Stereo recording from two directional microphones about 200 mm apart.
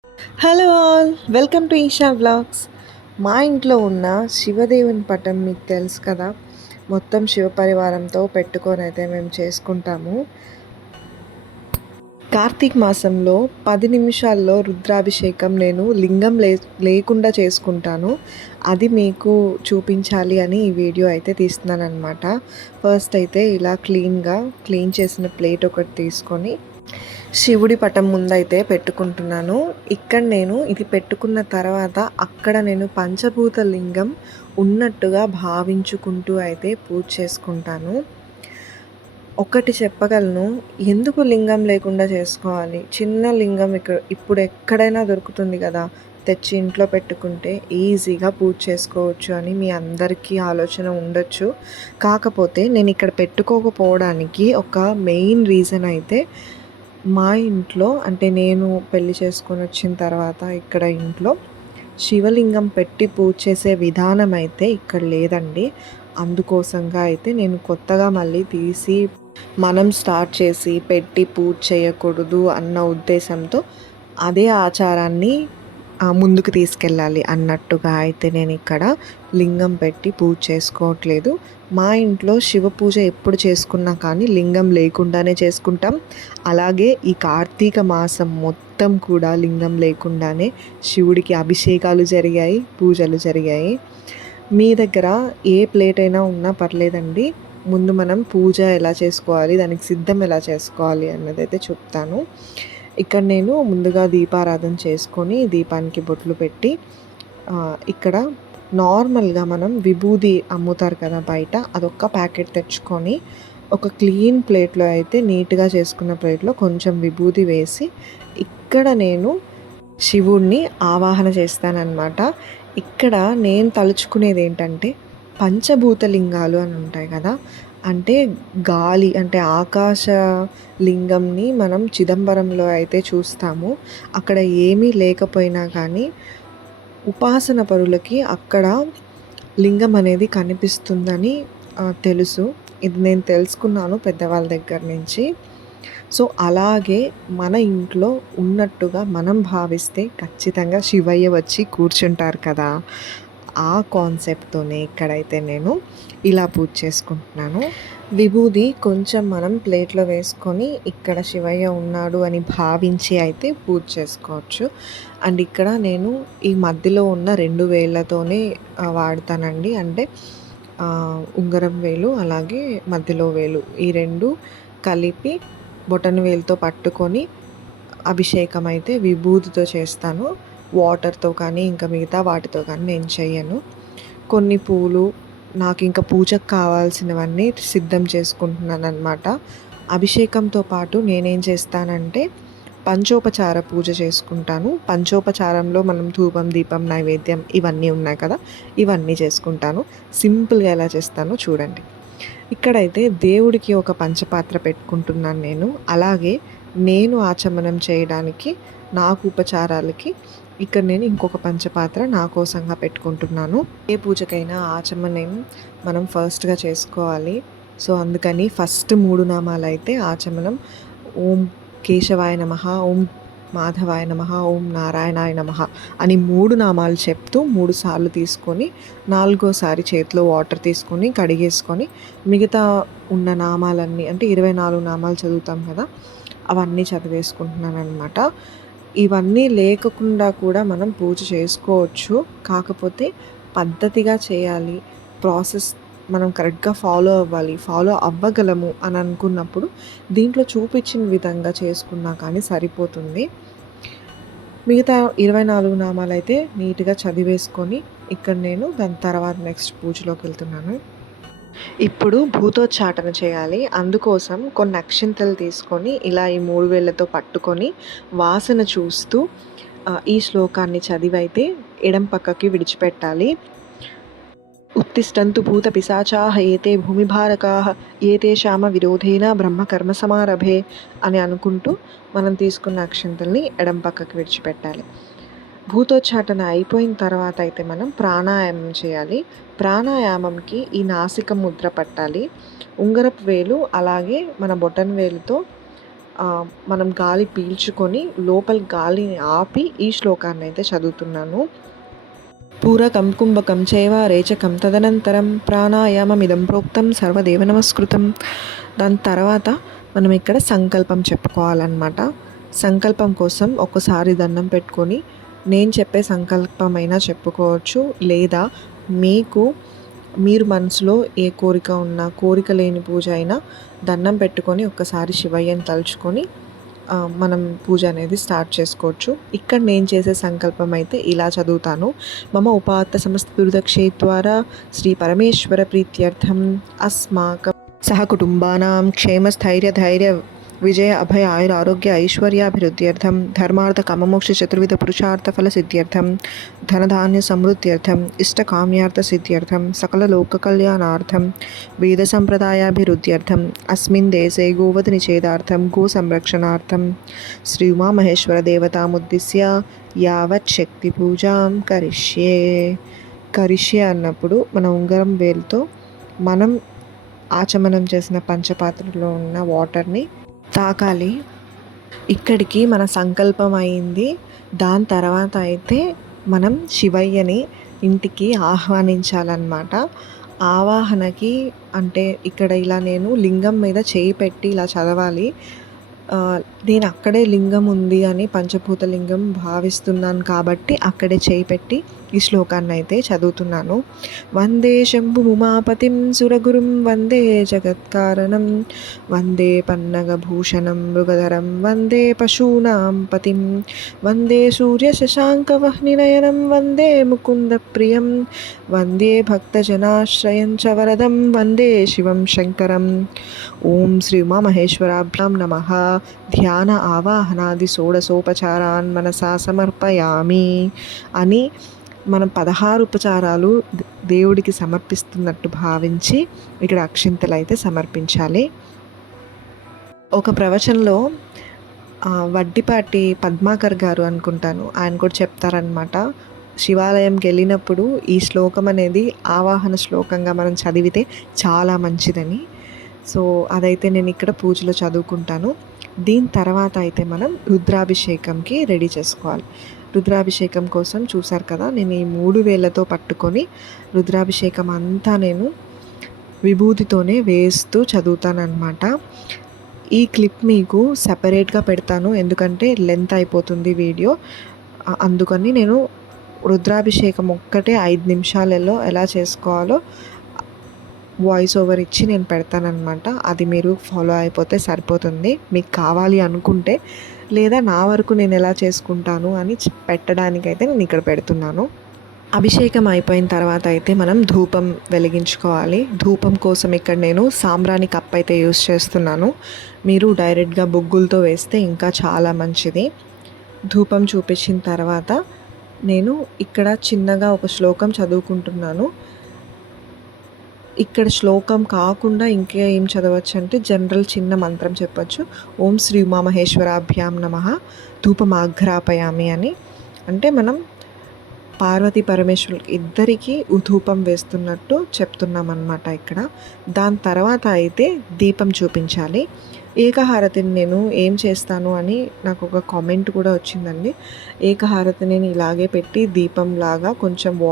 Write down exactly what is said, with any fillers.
Hello all, welcome to Isha vlogs. మా ఇంట్లో ఉన్న శివదేవుని పటం మీకు తెలుసు కదా, మొత్తం శివ పరివారంతో పెట్టుకొని అయితే మేము చేసుకుంటాము. కార్తీక మాసంలో పది నిమిషాల్లో రుద్రాభిషేకం నేను లింగం లే లేకుండా చేసుకుంటాను. అది మీకు చూపించాలి అని ఈ వీడియో అయితే తీస్తున్నాను అనమాట. ఫస్ట్ అయితే ఇలా క్లీన్గా క్లీన్ చేసిన ప్లేట్ ఒకటి తీసుకొని శివుడి పటం ముందైతే పెట్టుకుంటున్నాను. ఇక్కడ నేను ఇది పెట్టుకున్న తర్వాత అక్కడ నేను పంచభూత లింగం ఉన్నట్టుగా భావించుకుంటూ అయితే పూజ చేసుకుంటాను. ఒకటి చెప్పగలను, ఎందుకు లింగం లేకుండా చేసుకోవాలి? చిన్న లింగం ఇక్కడ ఇప్పుడు ఎక్కడైనా దొరుకుతుంది కదా, తెచ్చి ఇంట్లో పెట్టుకుంటే ఈజీగా పూజ చేసుకోవచ్చు అని మీ అందరికీ ఆలోచన ఉండొచ్చు. కాకపోతే నేను ఇక్కడ పెట్టుకోకపోవడానికి ఒక మెయిన్ రీజన్ అయితే, మా ఇంట్లో అంటే నేను పెళ్లి చేసుకొని వచ్చిన తర్వాత ఇక్కడ ఇంట్లో శివలింగం పెట్టి పూజ చేసే విధానం అయితే ఇక్కడ లేదండి. అందుకోసంగా అయితే నేను కొత్తగా మళ్ళీ తీసి మనం స్టార్ట్ చేసి పెట్టి పూజ చేయకూడదు అన్న ఉద్దేశంతో అదే ఆచారాన్ని ముందుకు తీసుకెళ్ళాలి అన్నట్టుగా అయితే నేను ఇక్కడ లింగం పెట్టి పూజ చేసుకోవట్లేదు. మా ఇంట్లో శివ పూజ ఎప్పుడు చేసుకున్నా కానీ లింగం లేకుండానే చేసుకుంటాం. అలాగే ఈ కార్తీక మాసం మొత్తం కూడా లింగం లేకుండానే శివుడికి అభిషేకాలు జరిగాయి, పూజలు జరిగాయి. మీ దగ్గర ఏ ప్లేట్ అయినా ఉన్నా పర్లేదండి. ముందు మనం పూజ ఎలా చేసుకోవాలి, దానికి సిద్ధం ఎలా చేసుకోవాలి అన్నదైతే చెప్తాను. ఇక్కడ నేను ముందుగా దీపారాధన చేసుకొని దీపానికి బొట్లు పెట్టి, ఇక్కడ నార్మల్గా మనం విభూది అమ్ముతారు కదా బయట, అదొక్క ప్యాకెట్ తెచ్చుకొని ఒక క్లీన్ ప్లేట్లో అయితే నీట్గా చేసుకున్న ప్లేట్లో కొంచెం విభూది వేసి ఇక్కడ నేను శివుణ్ణి ఆవాహన చేస్తానన్నమాట. ఇక్కడ నేను తలుచుకునేది ఏంటంటే, పంచభూత లింగాలు అని ఉంటాయి కదా, అంటే గాలి అంటే ఆకాశ లింగంని మనం చిదంబరంలో అయితే చూస్తాము. అక్కడ ఏమీ లేకపోయినా కానీ ఉపాసన పరులకి అక్కడ లింగం అనేది కనిపిస్తుందని తెలుసు. ఇది నేను తెలుసుకున్నాను పెద్దవాళ్ళ దగ్గర నుంచి. సో అలాగే మన ఇంట్లో ఉన్నట్టుగా మనం భావిస్తే ఖచ్చితంగా శివయ్య వచ్చి కూర్చుంటారు కదా, ఆ కాన్సెప్ట్తోనే ఇక్కడైతే నేను ఇలా పూజ చేసుకుంటున్నాను. విభూది కొంచెం మనం ప్లేట్లో వేసుకొని ఇక్కడ శివయ్య ఉన్నాడు అని భావించి అయితే పూజ చేసుకోవచ్చు. అండ్ ఇక్కడ నేను ఈ మధ్యలో ఉన్న రెండు వేళ్ళతోనే వాడతానండి. అంటే ఉంగరం వేలు అలాగే మధ్యలో వేలు ఈ రెండు కలిపి బొటన వేలుతో పట్టుకొని అభిషేకం అయితే విభూతితో చేస్తాను. వాటర్తో కానీ ఇంకా మిగతా వాటితో కానీ నేను చేయను. కొన్ని పూలు నాకు ఇంకా పూజకు కావాల్సినవన్నీ సిద్ధం చేసుకుంటున్నాను అనమాట. అభిషేకంతో పాటు నేనేం చేస్తానంటే పంచోపచార పూజ చేసుకుంటాను. పంచోపచారంలో మనం ధూపం, దీపం, నైవేద్యం ఇవన్నీ ఉన్నాయి కదా, ఇవన్నీ చేసుకుంటాను. సింపుల్గా ఎలా చేస్తానో చూడండి. ఇక్కడైతే దేవుడికి ఒక పంచపాత్ర పెట్టుకుంటున్నాను నేను. అలాగే నేను ఆచమనం చేయడానికి నాకు ఉపచారాలకి ఇక్కడ నేను ఇంకొక పంచపాత్ర నా కోసంగా పెట్టుకుంటున్నాను. ఏ పూజకైనా ఆచమనం మనం ఫస్ట్గా చేసుకోవాలి. సో అందుకని ఫస్ట్ మూడు నామాలు అయితే ఆచమనం ఓం కేశవాయ నమః, ఓం మాధవాయ నమః, ఓం నారాయణాయ నమః అని మూడు నామాలు చెప్తూ మూడు సార్లు తీసుకొని నాలుగోసారి చేతిలో వాటర్ తీసుకొని కడిగేసుకొని మిగతా ఉన్న నామాలన్నీ అంటే ఇరవై నాలుగు నామాలు చదువుతాం కదా, అవన్నీ చదివేసుకుంటున్నాను అనమాట. ఇవన్నీ లేకుండా కూడా మనం పూజ చేసుకోవచ్చు. కాకపోతే పద్ధతిగా చేయాలి, ప్రాసెస్ మనం కరెక్ట్గా ఫాలో అవ్వాలి, ఫాలో అవ్వగలము అని అనుకున్నప్పుడు దీంట్లో చూపించిన విధంగా చేసుకున్నా కానీ సరిపోతుంది. మిగతా ఇరవై నాలుగు నామాలు అయితే నీట్గా చదివేసుకొని ఇక్కడ నేను దాని తర్వాత నెక్స్ట్ పూజలోకి వెళ్తున్నాను. ఇప్పుడు భూతోచ్చాటన చేయాలి. అందుకోసం కొన్ని అక్షింతలు తీసుకొని ఇలా ఈ మూడు వేళ్ళతో పట్టుకొని వాసన చూస్తూ ఈ శ్లోకాన్ని చదివైతే ఎడం పక్కకి విడిచిపెట్టాలి. ఉత్తిష్టంతు భూత పిశాచాః ఏతే భూమిభారకాః ఏతేషామ విరోధేన బ్రహ్మకర్మ సమారభే అని అనుకుంటూ మనం తీసుకున్న అక్షంతల్ని ఎడం పక్కకి విడిచిపెట్టాలి. భూతోచ్చాటన అయిపోయిన తర్వాత అయితే మనం ప్రాణాయామం చేయాలి. ప్రాణాయామంకి ఈ నాసిక ముద్ర పట్టాలి. ఉంగరపు వేలు అలాగే మన బొటన్ వేలుతో మనం గాలి పీల్చుకొని లోపల గాలిని ఆపి ఈ శ్లోకాన్ని అయితే చదువుతున్నాను. పూరకం కుంభకం చైవ రేచకం తదనంతరం ప్రాణాయామమిదం ప్రోక్తం సర్వదేవ నమస్కృతం. దాని తర్వాత మనం ఇక్కడ సంకల్పం చెప్పుకోవాలన్నమాట. సంకల్పం కోసం ఒకసారి దండం పెట్టుకొని నేను చెప్పే సంకల్పమైనా చెప్పుకోవచ్చు, లేదా మీకు మీరు మనసులో ఏ కోరిక ఉన్నా, కోరిక లేని పూజ అయినా దండం పెట్టుకొని ఒక్కసారి శివయ్యని తలుచుకొని మనం పూజ అనేది స్టార్ట్ చేసుకోవచ్చు. ఇక్కడ నేను చేసే సంకల్పం అయితే ఇలా చదువుతాను. మమ ఉపాత్త సమస్త దుర్దక్షేత్వారా శ్రీ పరమేశ్వర ప్రీత్యర్థం అస్మాకం సహ కుటుంబానాం క్షేమ స్థైర్య ధైర్య విజయ అభయ ఆయుర ఆరోగ్య ఐశ్వర్యాభివృద్ధ్యర్థం ధర్మార్థ కామమోక్ష చతుర్విధ పురుషార్థ ఫల సిద్ధ్యర్థం ధనధాన్య సమృద్ధ్యర్థం ఇష్టకామ్యార్థ సిద్ధ్యర్థం సకల లోక కళ్యాణార్థం వేద సంప్రదాయాభివృద్ధ్యర్థం అస్మిన్ దేశే గోవధ నిషేధార్థం గో సంరక్షణార్థం శ్రీ ఉమామహేశ్వర దేవతాముద్దిశ్య యావత్ శక్తి పూజాం కరిష్యే. కరిష్యే అన్నప్పుడు మన ఉంగరం వేలుతో మనం ఆచమనం చేసిన పంచపాత్రలో ఉన్న వాటర్ని తాకాలి. ఇక్కడికి మన సంకల్పం అయింది. దాని తర్వాత అయితే మనం శివయ్యని ఇంటికి ఆహ్వానించాలన్నమాట. ఆవాహనకి అంటే ఇక్కడ ఇలా నేను లింగం మీద చేయి పెట్టి ఇలా చదవాలి. నేను అక్కడే లింగం ఉంది అని పంచభూత లింగం భావిస్తున్నాను కాబట్టి అక్కడే చేయి పెట్టి ఈ శ్లోకాన్ని అయితే చదువుతున్నాను. వందే శంభు ఉమాపతిం సురగురుం వందే జగత్కారణం వందే పన్నగభూషణం మృగధరం వందే పశూనాం పతిం వందే సూర్య శశాంకవహ్నినయనం వందే ముకుంద ప్రియం వందే భక్తజనాశ్రయం చ వరదం వందే శివం శంకరం. ఓం శ్రీ ఉమామహేశ్వరాభ్యాం నమః. ధ్యాన ఆవాహనాది షోడశోపచారాన్ మనసా సమర్పయామి అని మనం పదహారు ఉపచారాలు దేవుడికి సమర్పిస్తున్నట్టు భావించి ఇక్కడ అక్షింతలు అయితే సమర్పించాలి. ఒక ప్రవచనంలో వడ్డిపాటి పద్మాకర్ గారు అనుకుంటాను, ఆయన కూడా చెప్తారనమాట, శివాలయంకి వెళ్ళినప్పుడు ఈ శ్లోకం అనేది ఆవాహన శ్లోకంగా మనం చదివితే చాలా మంచిదని. సో అదైతే నేను ఇక్కడ పూజలో చదువుకుంటాను. దీని తర్వాత అయితే మనం రుద్రాభిషేకంకి రెడీ చేసుకోవాలి. రుద్రాభిషేకం కోసం చూసారు కదా, నేను ఈ మూడు వేళ్ళతో పట్టుకొని రుద్రాభిషేకం అంతా నేను విభూతితోనే వేస్తూ చదువుతానన్నమాట. ఈ క్లిప్ మీకు సపరేట్గా పెడతాను, ఎందుకంటే లెంత్ అయిపోతుంది వీడియో. అందుకని నేను రుద్రాభిషేకం ఒక్కటే ఐదు నిమిషాలలో ఎలా చేసుకోవాలో వాయిస్ ఓవర్ ఇచ్చి నేను పెడతానన్నమాట. అది మీరు ఫాలో అయిపోతే సరిపోతుంది. మీకు కావాలి అనుకుంటే, లేదా నా వరకు నేను ఎలా చేసుకుంటాను అని పెట్టడానికైతే నేను ఇక్కడ పెడుతున్నాను. అభిషేకం అయిపోయిన తర్వాత అయితే మనం ధూపం వెలిగించుకోవాలి. ధూపం కోసం ఇక్కడ నేను సాంబ్రాణి కప్ అయితే యూస్ చేస్తున్నాను. మీరు డైరెక్ట్గా బొగ్గులతో వేస్తే ఇంకా చాలా మంచిది. ధూపం చూపించిన తర్వాత నేను ఇక్కడ చిన్నగా ఒక శ్లోకం చదువుకుంటున్నాను. ఇక్కడ శ్లోకం కాకుండా ఇంకా ఏం చదవచ్చు అంటే జనరల్ చిన్న మంత్రం చెప్పచ్చు. ఓం శ్రీ ఉమామహేశ్వరాభ్యాం నమః ధూపమాఘ్రాపయామి అని. అంటే మనం పార్వతీ పరమేశ్వరులకి ఇద్దరికీ ధూపం వేస్తున్నట్టు చెప్తున్నాం అన్నమాట ఇక్కడ. దాని తర్వాత అయితే దీపం చూపించాలి. ఏకహారతిని నేను ఏం చేస్తాను అని నాకు ఒక కామెంట్ కూడా వచ్చిందండి. ఏకహారతి నేను ఇలాగే పెట్టి దీపంలాగా కొంచెం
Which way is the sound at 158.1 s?
25° right (ahead or behind).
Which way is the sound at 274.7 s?
35° right (ahead or behind).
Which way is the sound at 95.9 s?
30° right (ahead or behind).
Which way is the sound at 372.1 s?
45° right (ahead or behind).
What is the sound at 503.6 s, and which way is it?
Speech, 30° right (ahead or behind).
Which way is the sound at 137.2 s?
30° right (ahead or behind).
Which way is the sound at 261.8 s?
45° right (ahead or behind).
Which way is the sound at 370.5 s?
45° right (ahead or behind).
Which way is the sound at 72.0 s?
25° right (ahead or behind).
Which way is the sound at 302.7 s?
35° right (ahead or behind).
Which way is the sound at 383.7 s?
35° right (ahead or behind).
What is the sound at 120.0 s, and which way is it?
A woman's voice, 35° right (ahead or behind).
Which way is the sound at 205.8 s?
40° right (ahead or behind).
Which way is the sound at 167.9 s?
30° right (ahead or behind).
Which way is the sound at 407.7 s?
35° right (ahead or behind).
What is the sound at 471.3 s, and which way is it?
Speech, 35° right (ahead or behind).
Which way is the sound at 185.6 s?
35° right (ahead or behind).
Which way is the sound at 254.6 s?
30° right (ahead or behind).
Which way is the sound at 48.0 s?
15° right (ahead or behind).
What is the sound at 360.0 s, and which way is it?
Speech, 40° right (ahead or behind).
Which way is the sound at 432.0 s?
35° right (ahead or behind).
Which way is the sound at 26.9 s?
15° right (ahead or behind).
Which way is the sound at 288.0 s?
25° right (ahead or behind).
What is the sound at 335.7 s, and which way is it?
A woman's voice, 35° right (ahead or behind).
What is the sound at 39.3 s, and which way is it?
A woman's voice, 15° right (ahead or behind).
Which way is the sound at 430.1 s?
40° right (ahead or behind).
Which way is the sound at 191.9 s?
40° right (ahead or behind).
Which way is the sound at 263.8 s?
35° right (ahead or behind).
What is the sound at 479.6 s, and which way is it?
A woman's voice, 40° right (ahead or behind).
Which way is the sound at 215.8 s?
30° right (ahead or behind).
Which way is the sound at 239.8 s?
30° right (ahead or behind).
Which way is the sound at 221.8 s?
30° right (ahead or behind).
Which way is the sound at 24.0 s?
30° right (ahead or behind).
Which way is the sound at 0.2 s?
35° right (ahead or behind).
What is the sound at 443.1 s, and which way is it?
Speech, 35° right (ahead or behind).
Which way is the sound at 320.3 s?
35° right (ahead or behind).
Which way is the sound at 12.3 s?
35° right (ahead or behind).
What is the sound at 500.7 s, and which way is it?
Speech, 35° right (ahead or behind).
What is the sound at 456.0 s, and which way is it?
Speech, 35° right (ahead or behind).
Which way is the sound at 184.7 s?
20° right (ahead or behind).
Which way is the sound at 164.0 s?
25° right (ahead or behind).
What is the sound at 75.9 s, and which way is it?
Speech, 45° right (ahead or behind).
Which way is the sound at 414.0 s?
40° right (ahead or behind).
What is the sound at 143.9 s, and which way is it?
Speech, 30° right (ahead or behind).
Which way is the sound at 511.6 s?
35° right (ahead or behind).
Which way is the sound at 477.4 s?
40° right (ahead or behind).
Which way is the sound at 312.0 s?
45° right (ahead or behind).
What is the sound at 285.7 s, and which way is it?
Speech, 30° right (ahead or behind).